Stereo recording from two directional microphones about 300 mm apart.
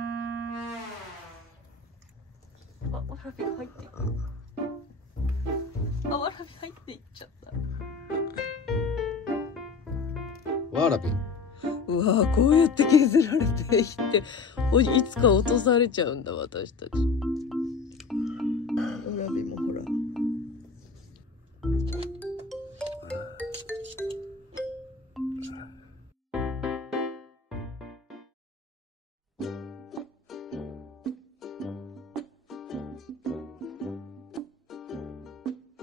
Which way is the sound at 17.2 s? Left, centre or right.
Centre.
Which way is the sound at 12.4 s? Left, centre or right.
Centre.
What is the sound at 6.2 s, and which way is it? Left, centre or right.
A woman's voice, centre.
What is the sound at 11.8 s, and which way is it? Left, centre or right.
Music, centre.